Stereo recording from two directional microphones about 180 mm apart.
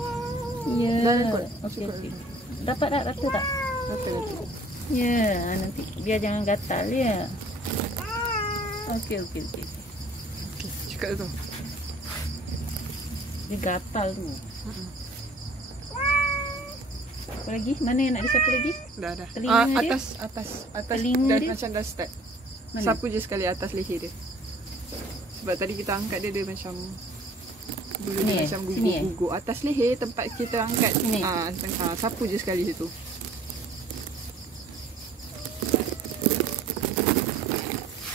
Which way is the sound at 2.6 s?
30° left (ahead or behind).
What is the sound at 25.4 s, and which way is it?
Speech, 15° right (ahead or behind).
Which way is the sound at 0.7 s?
30° left (ahead or behind).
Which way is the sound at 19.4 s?
5° right (ahead or behind).